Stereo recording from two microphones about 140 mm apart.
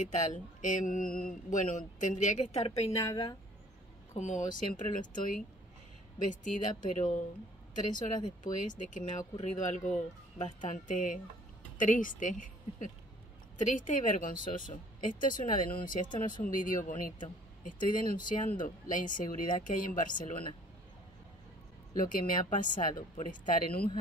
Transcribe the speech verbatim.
¿Qué tal? Eh, bueno, tendría que estar peinada, como siempre lo estoy, vestida, pero tres horas después de que me ha ocurrido algo bastante triste, triste y vergonzoso. Esto es una denuncia, esto no es un vídeo bonito. Estoy denunciando la inseguridad que hay en Barcelona. Lo que me ha pasado por estar en un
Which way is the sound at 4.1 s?
60° left (ahead or behind).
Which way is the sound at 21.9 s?
80° left.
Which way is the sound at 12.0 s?
70° left (ahead or behind).